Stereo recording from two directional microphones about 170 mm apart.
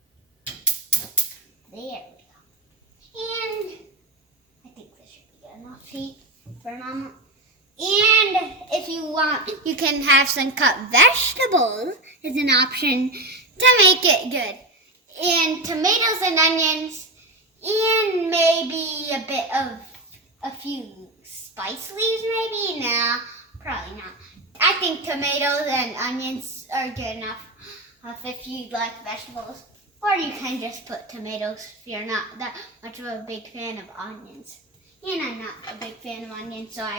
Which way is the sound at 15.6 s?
20° right (ahead or behind).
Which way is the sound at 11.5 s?
90° right.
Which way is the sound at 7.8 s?
5° right (ahead or behind).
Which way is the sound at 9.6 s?
60° right (ahead or behind).